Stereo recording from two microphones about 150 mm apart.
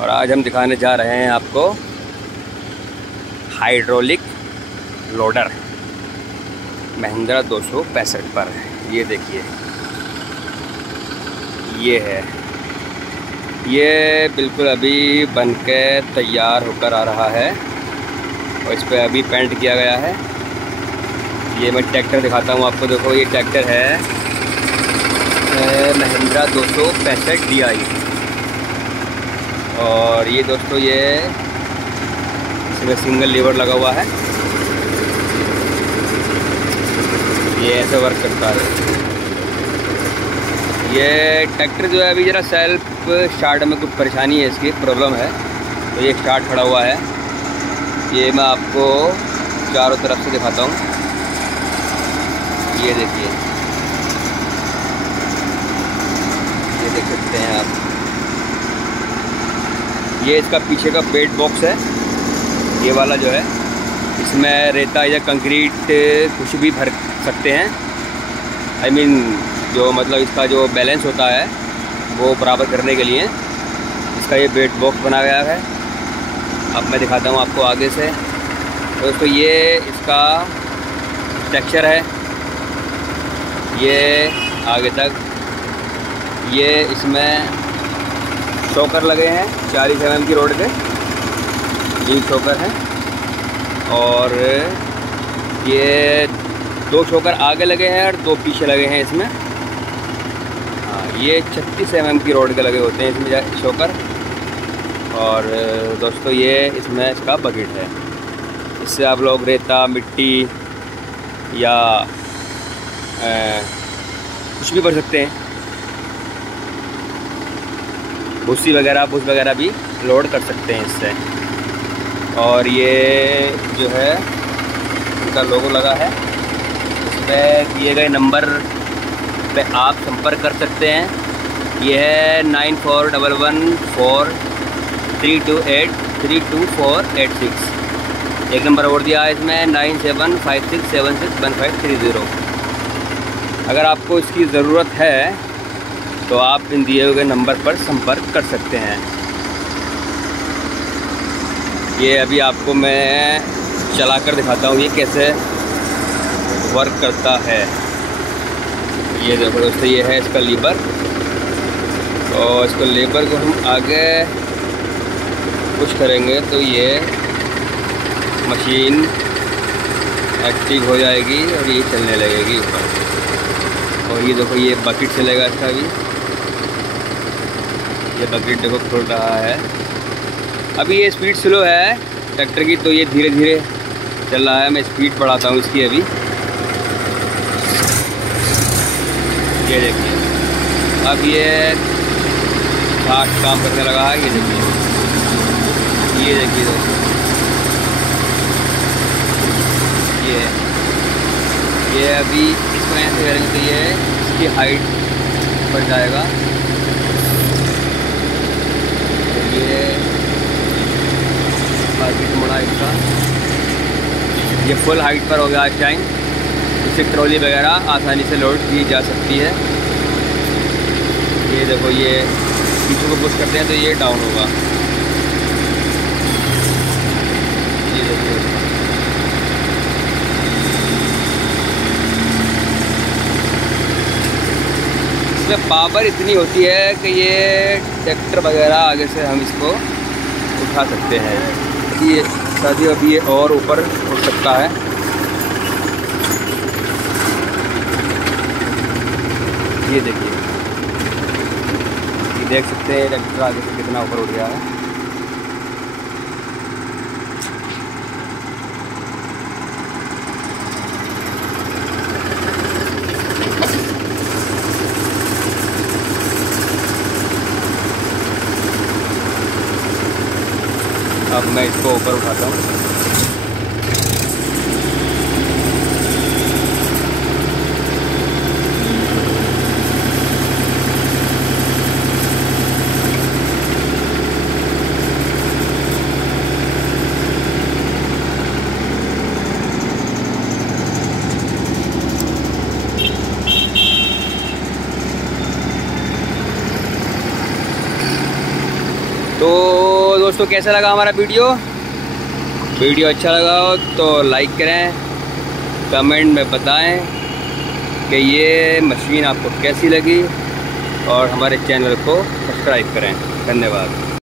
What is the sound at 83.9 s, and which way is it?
Speech, 5° left (ahead or behind).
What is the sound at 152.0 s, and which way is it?
Speech, 5° left (ahead or behind).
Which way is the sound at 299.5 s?
5° right (ahead or behind).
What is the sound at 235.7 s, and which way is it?
Speech, 5° right (ahead or behind).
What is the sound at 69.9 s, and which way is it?
Speech, 5° left (ahead or behind).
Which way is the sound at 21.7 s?
Centre (ahead or behind).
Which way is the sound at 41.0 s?
Centre (ahead or behind).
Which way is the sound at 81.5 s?
Centre (ahead or behind).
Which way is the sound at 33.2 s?
10° left (ahead or behind).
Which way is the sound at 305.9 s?
Centre (ahead or behind).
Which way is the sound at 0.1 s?
Centre (ahead or behind).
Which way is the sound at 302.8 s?
Centre (ahead or behind).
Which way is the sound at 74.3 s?
10° left (ahead or behind).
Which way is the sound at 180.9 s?
5° right (ahead or behind).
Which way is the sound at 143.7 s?
10° left (ahead or behind).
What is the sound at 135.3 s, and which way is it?
Speech, centre (ahead or behind).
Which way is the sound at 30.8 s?
10° left (ahead or behind).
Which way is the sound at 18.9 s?
5° right (ahead or behind).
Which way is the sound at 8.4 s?
10° right (ahead or behind).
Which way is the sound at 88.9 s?
20° left (ahead or behind).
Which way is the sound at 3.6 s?
Centre (ahead or behind).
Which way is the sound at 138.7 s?
5° right (ahead or behind).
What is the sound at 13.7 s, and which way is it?
Speech, centre (ahead or behind).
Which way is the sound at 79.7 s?
10° left (ahead or behind).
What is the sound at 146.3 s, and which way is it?
Speech, 5° left (ahead or behind).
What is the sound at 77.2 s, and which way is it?
Speech, 10° left (ahead or behind).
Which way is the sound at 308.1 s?
5° left (ahead or behind).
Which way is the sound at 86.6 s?
5° left (ahead or behind).